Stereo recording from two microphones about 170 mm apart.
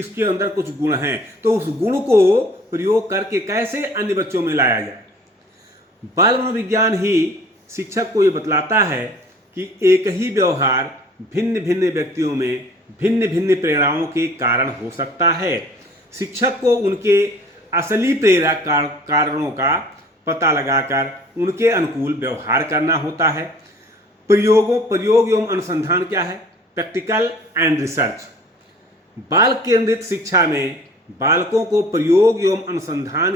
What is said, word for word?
इसके अंदर कुछ गुण हैं, तो उस गुण को प्रयोग करके कैसे अन्य बच्चों में लाया जाए। बाल मनोविज्ञान ही शिक्षक को ये बतलाता है कि एक ही व्यवहार भिन्न भिन्न व्यक्तियों में भिन्न भिन्न प्रेरणाओं के कारण हो सकता है। शिक्षक को उनके असली प्रेरक कारणों का पता लगाकर उनके अनुकूल व्यवहार करना होता है। प्रयोगों प्रयोग एवं अनुसंधान क्या है? Practical and research. बाल केंद्रित शिक्षा में बालकों को प्रयोग एवं अनुसंधान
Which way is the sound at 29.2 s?
20° right (ahead or behind).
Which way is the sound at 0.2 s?
15° right (ahead or behind).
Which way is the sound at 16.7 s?
15° right (ahead or behind).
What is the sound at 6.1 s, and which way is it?
Speech, 15° right (ahead or behind).